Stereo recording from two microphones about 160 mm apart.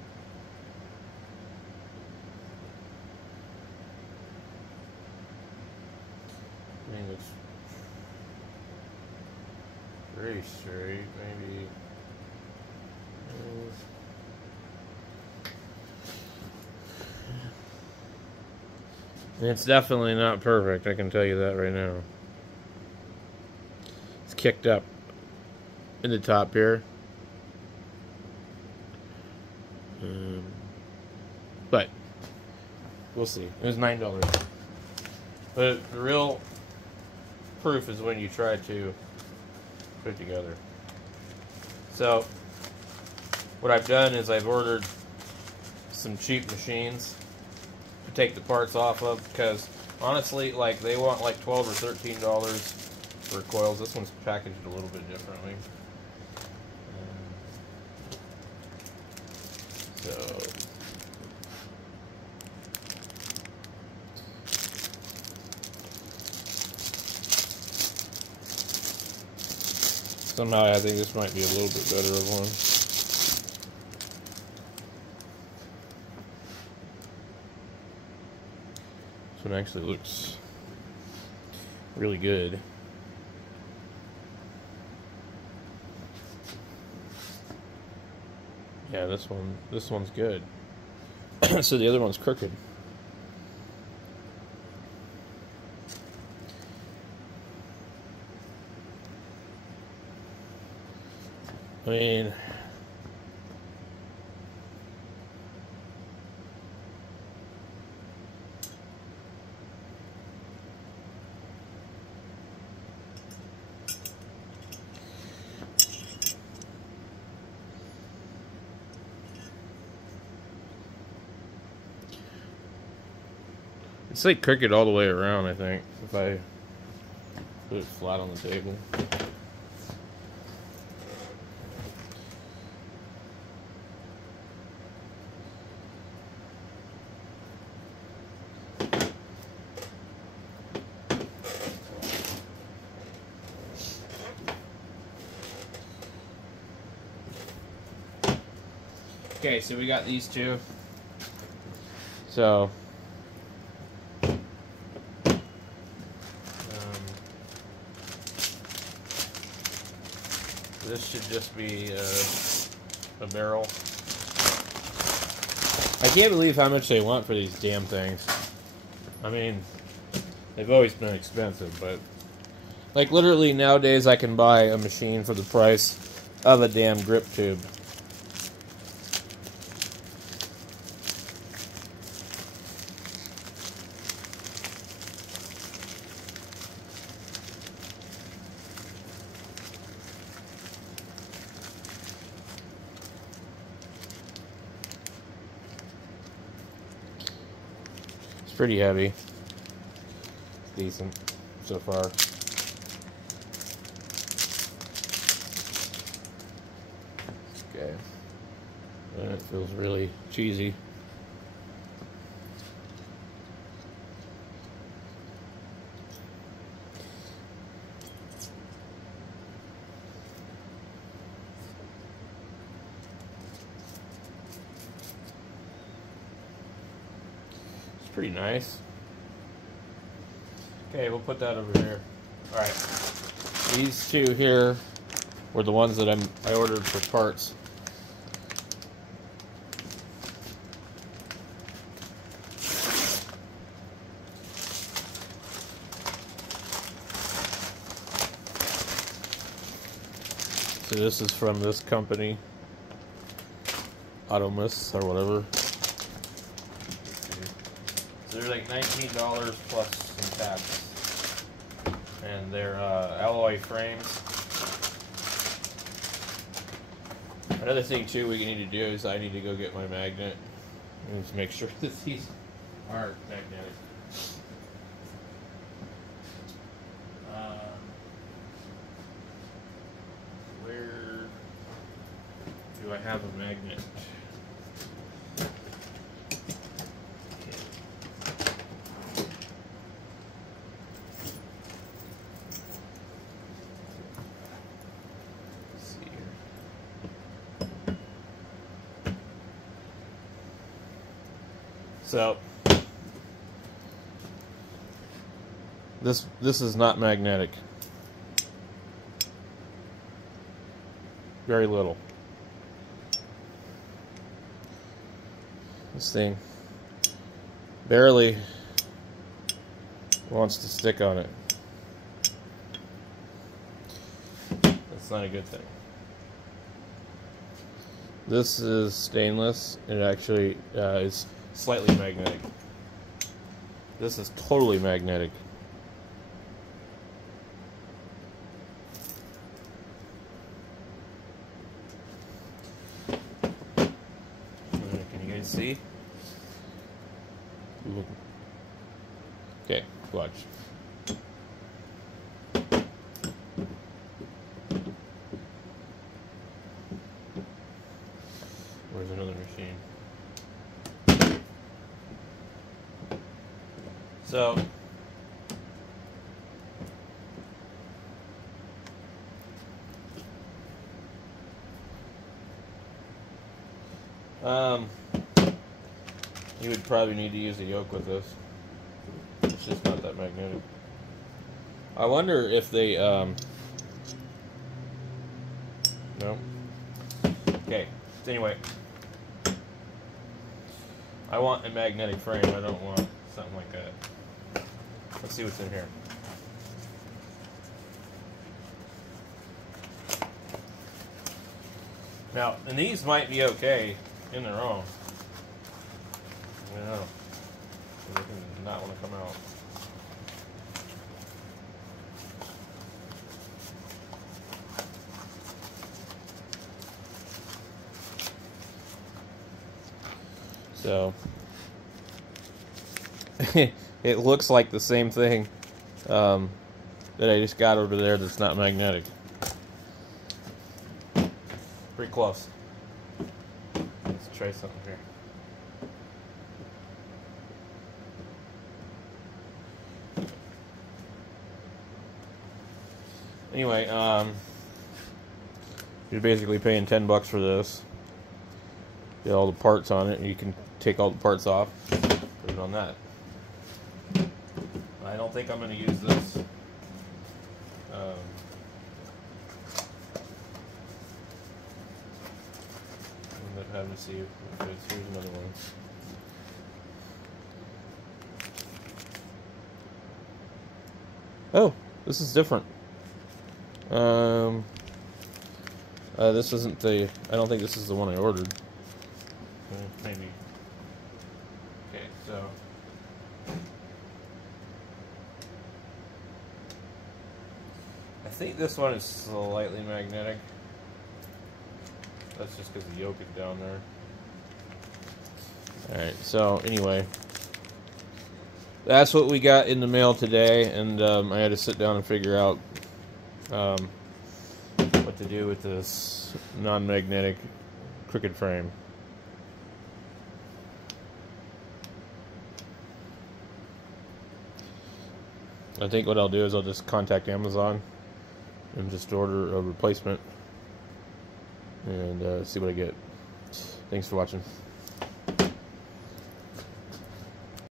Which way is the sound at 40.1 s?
10° right (ahead or behind).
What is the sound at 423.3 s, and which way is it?
Speech, 20° right (ahead or behind).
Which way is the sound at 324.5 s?
Centre (ahead or behind).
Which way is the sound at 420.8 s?
35° right (ahead or behind).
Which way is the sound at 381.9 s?
25° right (ahead or behind).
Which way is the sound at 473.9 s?
20° right (ahead or behind).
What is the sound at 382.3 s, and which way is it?
Speech, 40° right (ahead or behind).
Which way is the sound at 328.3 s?
25° right (ahead or behind).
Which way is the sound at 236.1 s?
20° right (ahead or behind).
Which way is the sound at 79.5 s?
10° right (ahead or behind).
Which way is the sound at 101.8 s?
35° right (ahead or behind).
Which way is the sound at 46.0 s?
10° right (ahead or behind).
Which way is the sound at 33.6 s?
35° right (ahead or behind).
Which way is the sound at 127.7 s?
45° right (ahead or behind).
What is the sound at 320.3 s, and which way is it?
Speech, 25° right (ahead or behind).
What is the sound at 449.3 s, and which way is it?
Speech, 20° right (ahead or behind).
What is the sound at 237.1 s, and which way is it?
Speech, 25° right (ahead or behind).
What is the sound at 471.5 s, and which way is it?
Speech, 20° right (ahead or behind).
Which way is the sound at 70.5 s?
45° right (ahead or behind).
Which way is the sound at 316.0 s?
25° right (ahead or behind).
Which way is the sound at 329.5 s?
Centre (ahead or behind).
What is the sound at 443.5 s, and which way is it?
Speech, 25° right (ahead or behind).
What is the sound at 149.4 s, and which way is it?
Speech, 40° right (ahead or behind).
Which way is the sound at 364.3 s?
10° right (ahead or behind).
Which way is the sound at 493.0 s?
15° right (ahead or behind).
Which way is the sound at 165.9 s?
30° right (ahead or behind).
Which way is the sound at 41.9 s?
10° right (ahead or behind).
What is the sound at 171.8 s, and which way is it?
Speech, 10° left (ahead or behind).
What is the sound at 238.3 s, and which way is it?
Typing, 10° right (ahead or behind).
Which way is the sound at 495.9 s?
30° right (ahead or behind).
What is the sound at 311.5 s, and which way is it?
Speech, 25° right (ahead or behind).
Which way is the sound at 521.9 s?
25° right (ahead or behind).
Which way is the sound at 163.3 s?
20° right (ahead or behind).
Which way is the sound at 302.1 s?
10° right (ahead or behind).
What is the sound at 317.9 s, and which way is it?
Speech, 25° right (ahead or behind).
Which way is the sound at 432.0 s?
15° right (ahead or behind).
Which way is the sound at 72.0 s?
35° right (ahead or behind).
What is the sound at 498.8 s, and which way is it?
Speech, 20° right (ahead or behind).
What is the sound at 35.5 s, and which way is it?
Speech, 10° right (ahead or behind).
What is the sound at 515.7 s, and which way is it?
Speech, 35° right (ahead or behind).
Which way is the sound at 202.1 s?
Centre (ahead or behind).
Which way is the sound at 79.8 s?
35° right (ahead or behind).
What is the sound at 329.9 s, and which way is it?
Speech, 25° right (ahead or behind).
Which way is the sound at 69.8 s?
30° right (ahead or behind).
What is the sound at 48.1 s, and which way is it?
Speech, 10° right (ahead or behind).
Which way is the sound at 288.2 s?
60° left (ahead or behind).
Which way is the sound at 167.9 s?
25° right (ahead or behind).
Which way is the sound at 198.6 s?
25° right (ahead or behind).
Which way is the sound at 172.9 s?
40° right (ahead or behind).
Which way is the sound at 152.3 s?
30° right (ahead or behind).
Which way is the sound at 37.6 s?
10° right (ahead or behind).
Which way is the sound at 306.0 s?
20° right (ahead or behind).